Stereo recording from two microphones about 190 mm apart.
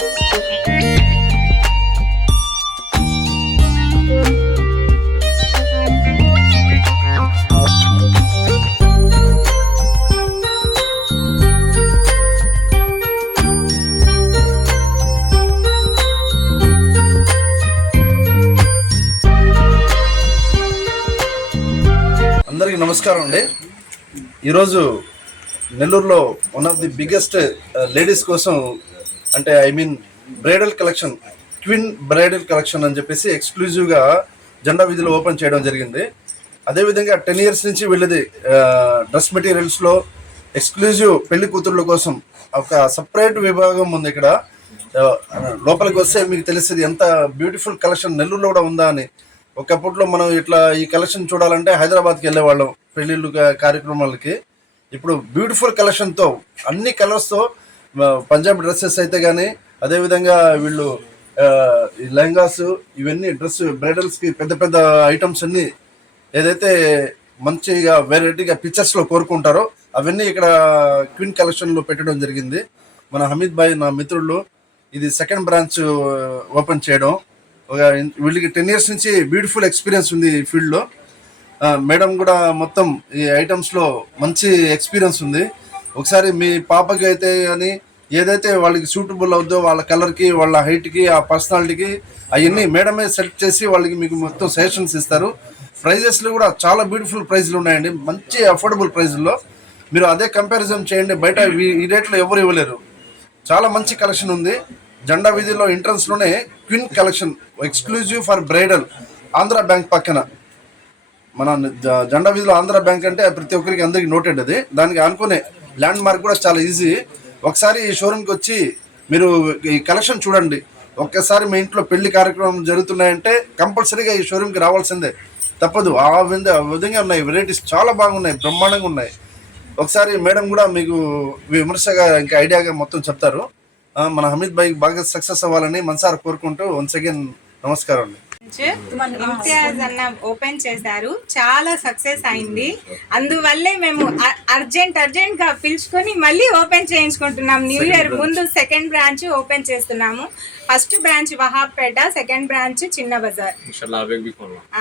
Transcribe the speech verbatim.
అందరికీ నమస్కారం అండి. ఈరోజు నెల్లూరులో one of the biggest ladies కోసం అంటే I mean bridal collection, twin bridal collection అని చెప్పేసి ఎక్స్క్లూజివ్గా జెండా వీధిలో ఓపెన్ చేయడం జరిగింది. అదేవిధంగా టెన్ ఇయర్స్ నుంచి వీళ్ళది డ్రెస్ మెటీరియల్స్లో ఎక్స్క్లూజివ్ పెళ్లి కూతుర్ల కోసం ఒక సపరేట్ విభాగం ఉంది. ఇక్కడ లోపలికి వస్తే మీకు తెలిసేది ఎంత బ్యూటిఫుల్ కలెక్షన్ నెల్లూరులో కూడా ఉందా అని. ఒకప్పట్లో మనం ఇట్లా ఈ కలెక్షన్ చూడాలంటే హైదరాబాద్కి వెళ్ళేవాళ్ళం పెళ్ళిళ్ళు కార్యక్రమాలకి. ఇప్పుడు బ్యూటిఫుల్ కలెక్షన్తో అన్ని కలర్స్తో పంజాబీ డ్రెస్సెస్ అయితే కానీ, అదేవిధంగా వీళ్ళు లెహంగాస్ ఇవన్నీ డ్రెస్ బ్రైడల్స్కి పెద్ద పెద్ద ఐటమ్స్ అన్నీ ఏదైతే మంచిగా వెరైటీగా పిక్చర్స్లో కోరుకుంటారో అవన్నీ ఇక్కడ క్వీన్ కలెక్షన్లో పెట్టడం జరిగింది. మన హమీద్ భాయ్ నా మిత్రులు ఇది సెకండ్ బ్రాంచ్ ఓపెన్ చేయడం. ఒక వీళ్ళకి టెన్ ఇయర్స్ నుంచి బ్యూటిఫుల్ ఎక్స్పీరియన్స్ ఉంది ఈ ఫీల్డ్లో. మేడం కూడా మొత్తం ఈ ఐటమ్స్లో మంచి ఎక్స్పీరియన్స్ ఉంది. ఒకసారి మీ పాపకి అయితే కానీ ఏదైతే వాళ్ళకి సూటబుల్ అవుద్దో వాళ్ళ కలర్కి, వాళ్ళ హైట్కి, ఆ పర్సనాలిటీకి అవన్నీ మేడమే సెలెక్ట్ చేసి వాళ్ళకి మీకు మొత్తం సజెషన్స్ ఇస్తారు. ప్రైజెస్లో కూడా చాలా బ్యూటిఫుల్ ప్రైజ్లు ఉన్నాయండి, మంచి అఫోర్డబుల్ ప్రైజ్లో. మీరు అదే కంపారిజన్ చేయండి, బయట ఈ రేట్లో ఎవరు ఇవ్వలేరు. చాలా మంచి కలెక్షన్ ఉంది. జెండా వీధిలో ఎంట్రన్స్లోనే queen collection exclusive for bridal, Andhra bank పక్కన. మన జెండా వీధిలో ఆంధ్ర బ్యాంక్ అంటే ప్రతి ఒక్కరికి అందరికి నోటెడ్ అది. దానికి అనుకునే ల్యాండ్ మార్క్ కూడా చాలా ఈజీ. ఒకసారి ఈ షోరూమ్కి వచ్చి మీరు ఈ కలెక్షన్ చూడండి. ఒక్కసారి మీ ఇంట్లో పెళ్లి కార్యక్రమం జరుగుతున్నాయంటే కంపల్సరీగా ఈ షోరూమ్కి రావాల్సిందే, తప్పదు. ఆ విధంగా ఉన్నాయి వెరైటీస్, చాలా బాగున్నాయి, బ్రహ్మాండంగా ఉన్నాయి. ఒకసారి మేడం కూడా మీకు విమర్శగా ఇంకా ఐడియాగా మొత్తం చెప్తారు. మన హమీద్ భాయ్ బాగా సక్సెస్ అవ్వాలని మనసారి కోరుకుంటూ వన్స్ అగైన్ నమస్కారం అండి. ఇమ్తియాజ్ అన్న ఓపెన్ చేశారు, చాలా సక్సెస్ అయింది. అందువల్లే మేము అర్జెంట్ అర్జెంట్ గా పిలుచుకొని మళ్ళీ ఓపెన్ చేయించుకుంటున్నాం. న్యూ ఇయర్ ముందు సెకండ్ బ్రాంచ్ ఓపెన్ చేస్తున్నాము. ఫస్ట్ బ్రాంచ్ వహాబ్పేట, సెకండ్ బ్రాంచ్ చిన్న బజార్.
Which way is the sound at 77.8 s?
5° right (ahead or behind).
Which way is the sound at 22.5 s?
30° right (ahead or behind).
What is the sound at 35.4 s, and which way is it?
Speech, 30° right (ahead or behind).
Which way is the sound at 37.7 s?
30° right (ahead or behind).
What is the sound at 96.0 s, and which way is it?
A man's voice, 30° right (ahead or behind).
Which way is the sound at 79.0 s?
25° right (ahead or behind).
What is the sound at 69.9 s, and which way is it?
Speech, 25° right (ahead or behind).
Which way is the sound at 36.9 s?
30° right (ahead or behind).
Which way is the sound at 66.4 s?
30° right (ahead or behind).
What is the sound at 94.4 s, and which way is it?
Speech, 10° right (ahead or behind).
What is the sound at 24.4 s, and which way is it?
Speech, 30° right (ahead or behind).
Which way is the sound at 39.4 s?
30° right (ahead or behind).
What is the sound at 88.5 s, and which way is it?
Speech, 20° right (ahead or behind).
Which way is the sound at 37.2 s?
10° right (ahead or behind).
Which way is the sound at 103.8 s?
30° right (ahead or behind).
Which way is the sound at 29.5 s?
25° right (ahead or behind).